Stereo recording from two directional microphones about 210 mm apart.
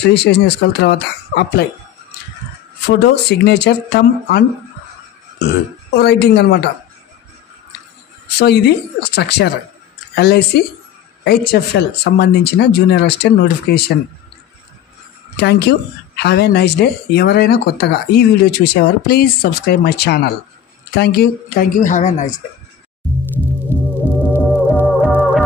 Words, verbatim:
Registration చేసుకున్న తర్వాత apply, photo, signature, thumb and writing అనమాట. సో ఇది స్ట్రక్చర్. ఎల్ఐసి హెచ్ఎఫ్ఎల్ సంబంధించిన junior assistant notification. Thank you, have a nice day. ఎవరైనా కొత్తగా ఈ వీడియో చూసేవారు please subscribe my channel. Thank you thank you have a nice day.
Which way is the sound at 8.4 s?
50° left (ahead or behind).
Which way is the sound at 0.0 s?
50° left (ahead or behind).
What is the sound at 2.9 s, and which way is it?
Speech, 50° left (ahead or behind).